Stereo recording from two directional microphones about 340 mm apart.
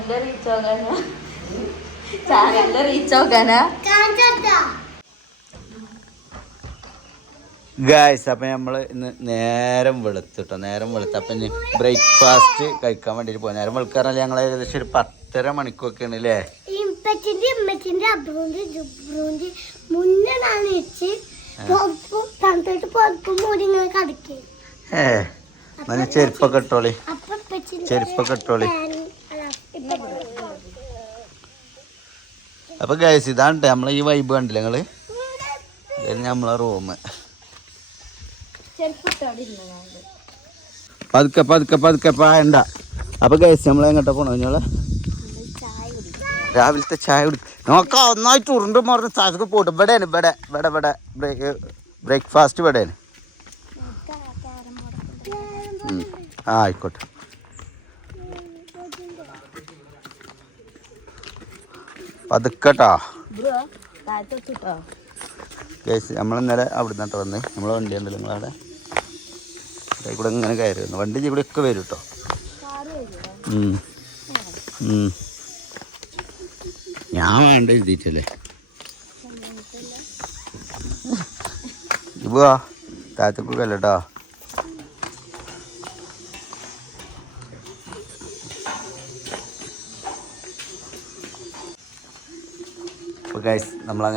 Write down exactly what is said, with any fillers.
ചാനലിൽ reach ആക്കാനാ guys. അപ്പം നമ്മൾ ഇന്ന് നേരം വെളുത്തിട്ടോ, നേരം വെളുത്ത് അപ്പം ഇനി ബ്രേക്ക്ഫാസ്റ്റ് കഴിക്കാൻ വേണ്ടിയിട്ട് പോയി. നേരം വെളുക്കാറല്ലേ ഞങ്ങൾ ഏകദേശം ഒരു പത്തര മണിക്കൊക്കെയാണ് അല്ലേ. ഏ മന ചെരുപ്പൊക്കെ ഇട്ടോളി, ചെരുപ്പൊക്കെ ഇട്ടോളി. അപ്പൊ ഗൈസ് ഇതാണ് നമ്മളെ ഈ വൈബ് കണ്ടില്ല നിങ്ങള്. നമ്മളെ റൂം പതുക്കെ പതുക്കെ പതുക്കെ പായണ്ട. അപ്പൊ ഗൈസ് നമ്മൾ എങ്ങോട്ടാ പോണോ? ഞങ്ങള് രാവിലത്തെ ചായ കുടി നോക്ക ഒന്നായിട്ട് ഉരുണ്ട് മറന്ന് ചായക്ക് പോട്ട്. ഇവിടെയാണ് ഇവിടെ ഇവിടെ ഇവിടെ ബ്രേക്ക്ഫാസ്റ്റ് ഇവിടെയാണ്. ആ ആയിക്കോട്ടെ. പതുക്കട്ടാ ഗൈസ്. നമ്മളിന്നലെ അവിടെ നിന്നിട്ട് വന്ന് നമ്മളെ വണ്ടി ഉണ്ടല്ലോ നിങ്ങളവിടെ കൂടെ ഇങ്ങനെ കയറി വന്നു. വണ്ടി ഇവിടെ ഒക്കെ വരും കേട്ടോ. ഞാൻ വേണ്ട എഴുതിയിട്ടല്ലേ പോവാ. താഴത്തേക്കൊക്കെ കേട്ടോ. ഗൈസ് നമ്മളങ്ങനെ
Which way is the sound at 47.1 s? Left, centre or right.
Centre.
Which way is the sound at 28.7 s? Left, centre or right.
Left.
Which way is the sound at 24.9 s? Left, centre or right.
Centre.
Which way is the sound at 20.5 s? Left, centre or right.
Centre.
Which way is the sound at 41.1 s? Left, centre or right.
Centre.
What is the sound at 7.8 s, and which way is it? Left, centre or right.
A man's voice, centre.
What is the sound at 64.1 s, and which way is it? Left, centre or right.
Speech, centre.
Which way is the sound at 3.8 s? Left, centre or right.
Left.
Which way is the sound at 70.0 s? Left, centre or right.
Centre.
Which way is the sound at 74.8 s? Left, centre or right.
Centre.